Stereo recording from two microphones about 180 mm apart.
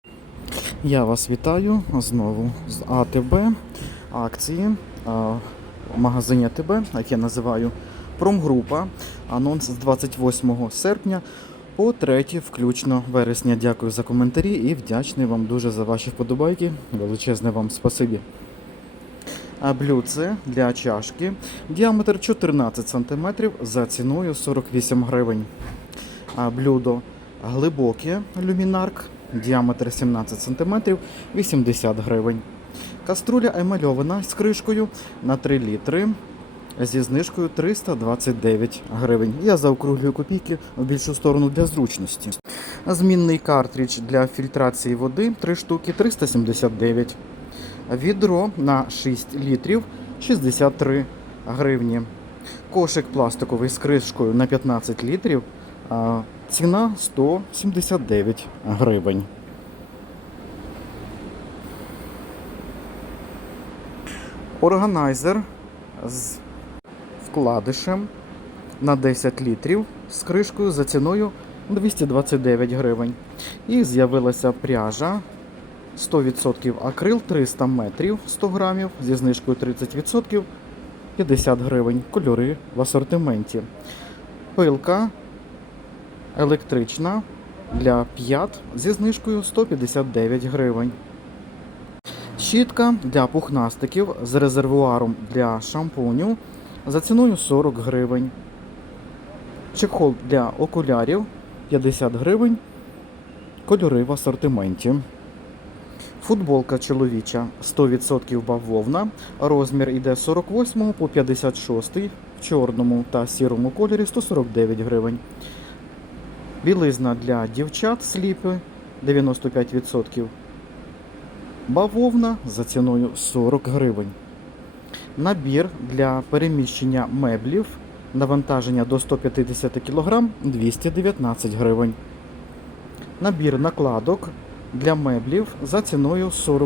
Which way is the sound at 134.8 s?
20° left (ahead or behind).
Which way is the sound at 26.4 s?
20° left (ahead or behind).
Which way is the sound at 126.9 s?
20° left (ahead or behind).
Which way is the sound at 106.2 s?
20° left (ahead or behind).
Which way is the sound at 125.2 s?
25° left (ahead or behind).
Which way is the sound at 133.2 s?
25° left (ahead or behind).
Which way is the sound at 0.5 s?
25° left (ahead or behind).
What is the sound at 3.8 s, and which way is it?
Speech, 20° left (ahead or behind).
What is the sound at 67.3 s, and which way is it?
Speech, 15° left (ahead or behind).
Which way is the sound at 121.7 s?
25° left (ahead or behind).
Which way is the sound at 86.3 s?
20° left (ahead or behind).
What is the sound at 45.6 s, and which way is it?
Speech, 20° left (ahead or behind).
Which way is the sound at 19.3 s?
20° left (ahead or behind).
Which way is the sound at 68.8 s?
15° left (ahead or behind).